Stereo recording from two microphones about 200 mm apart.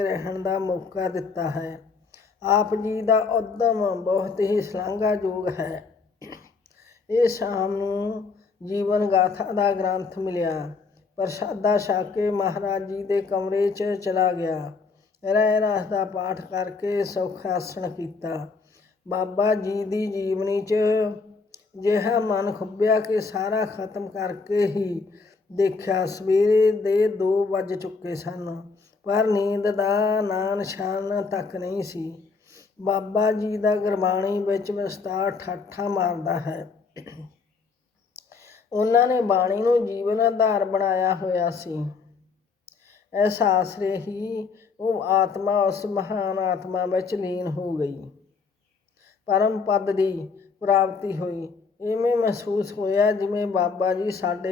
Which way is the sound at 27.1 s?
15° right (ahead or behind).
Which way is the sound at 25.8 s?
15° right (ahead or behind).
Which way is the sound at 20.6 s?
15° right (ahead or behind).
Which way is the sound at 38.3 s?
15° right (ahead or behind).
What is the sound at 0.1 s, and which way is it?
A man's voice, 15° right (ahead or behind).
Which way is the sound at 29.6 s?
15° right (ahead or behind).